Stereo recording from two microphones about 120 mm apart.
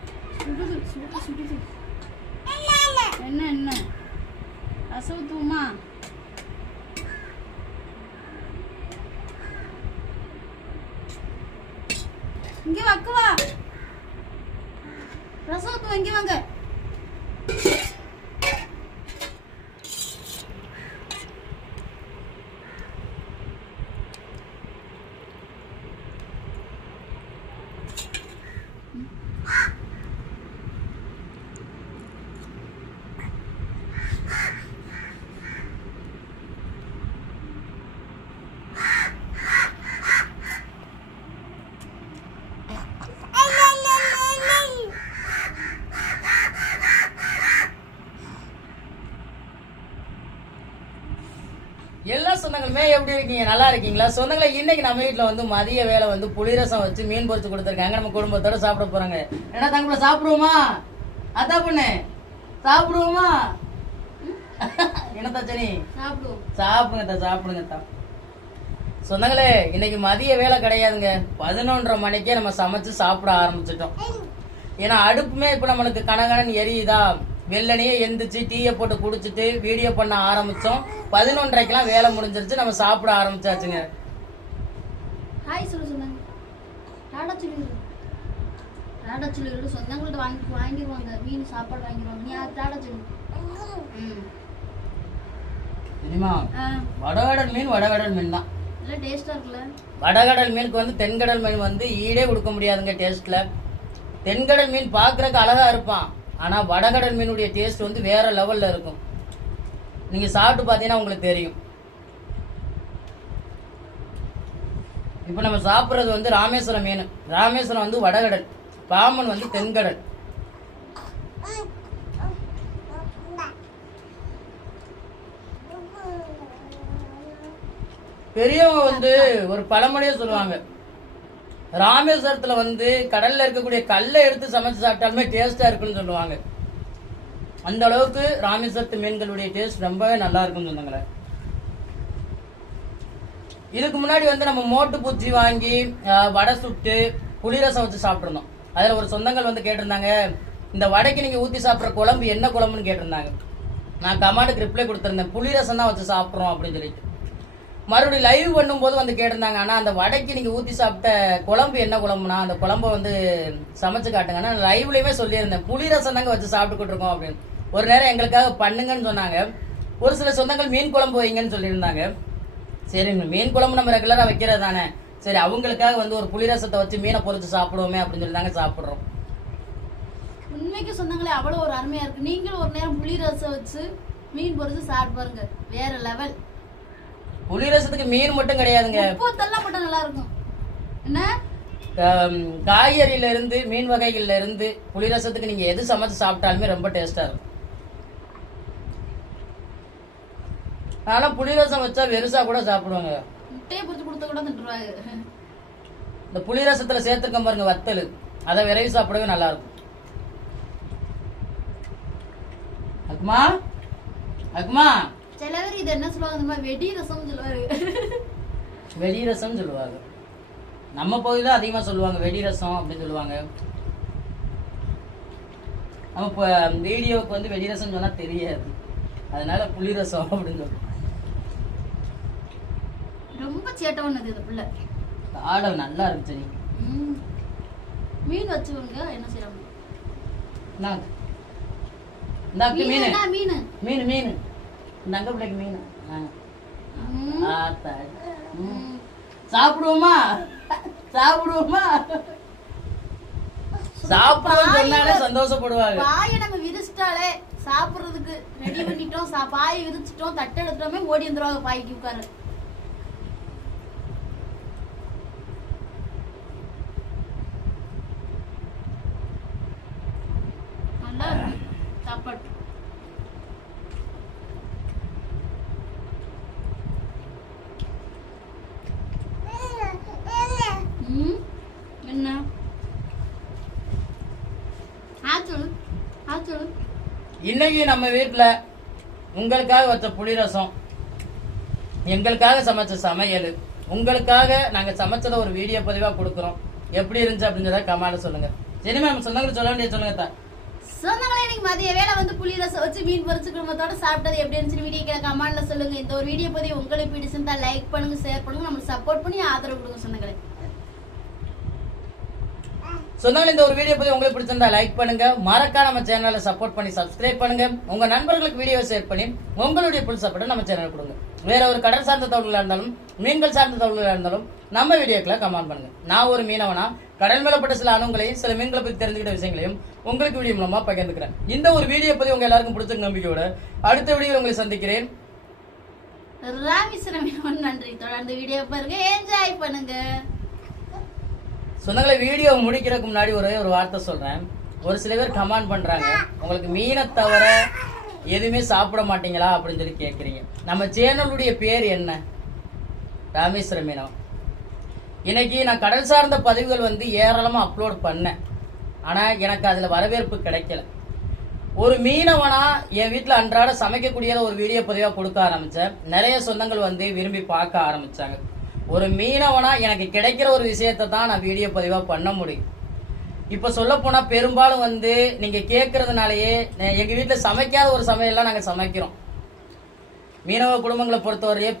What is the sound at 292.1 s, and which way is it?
A woman's voice, 20° right (ahead or behind).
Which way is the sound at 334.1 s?
20° right (ahead or behind).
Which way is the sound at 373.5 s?
20° right (ahead or behind).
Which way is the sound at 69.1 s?
20° right (ahead or behind).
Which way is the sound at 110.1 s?
20° right (ahead or behind).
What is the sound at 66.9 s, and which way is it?
A man's voice, 15° right (ahead or behind).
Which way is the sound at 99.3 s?
15° left (ahead or behind).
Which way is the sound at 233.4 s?
15° left (ahead or behind).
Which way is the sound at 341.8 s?
20° right (ahead or behind).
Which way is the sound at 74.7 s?
20° right (ahead or behind).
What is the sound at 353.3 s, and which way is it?
A woman's voice, 25° right (ahead or behind).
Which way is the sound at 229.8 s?
20° right (ahead or behind).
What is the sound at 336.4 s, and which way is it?
A woman's voice, 15° left (ahead or behind).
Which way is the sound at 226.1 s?
20° right (ahead or behind).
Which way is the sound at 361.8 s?
20° right (ahead or behind).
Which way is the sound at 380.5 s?
20° right (ahead or behind).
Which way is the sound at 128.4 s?
20° right (ahead or behind).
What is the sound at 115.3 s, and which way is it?
A man's voice, 20° right (ahead or behind).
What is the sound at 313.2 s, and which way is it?
A man's voice, 20° right (ahead or behind).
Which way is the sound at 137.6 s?
20° right (ahead or behind).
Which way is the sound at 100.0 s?
20° right (ahead or behind).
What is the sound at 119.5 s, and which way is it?
Speech, 25° right (ahead or behind).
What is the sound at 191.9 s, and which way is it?
A woman's voice, 20° right (ahead or behind).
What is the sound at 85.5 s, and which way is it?
A woman's voice, 15° left (ahead or behind).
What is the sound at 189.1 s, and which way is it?
A woman's voice, 15° left (ahead or behind).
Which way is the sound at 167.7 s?
20° right (ahead or behind).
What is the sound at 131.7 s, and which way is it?
Speech, 20° right (ahead or behind).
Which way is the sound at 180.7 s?
10° left (ahead or behind).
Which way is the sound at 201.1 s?
20° right (ahead or behind).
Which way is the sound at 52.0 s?
20° right (ahead or behind).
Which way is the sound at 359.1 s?
20° right (ahead or behind).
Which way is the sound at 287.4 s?
20° right (ahead or behind).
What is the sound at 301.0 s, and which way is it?
A woman's voice, 15° left (ahead or behind).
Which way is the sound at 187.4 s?
20° right (ahead or behind).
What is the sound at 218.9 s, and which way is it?
Speech, 15° right (ahead or behind).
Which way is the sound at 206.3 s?
20° right (ahead or behind).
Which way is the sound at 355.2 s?
20° right (ahead or behind).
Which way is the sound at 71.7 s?
20° right (ahead or behind).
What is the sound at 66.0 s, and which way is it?
A woman's voice, 10° left (ahead or behind).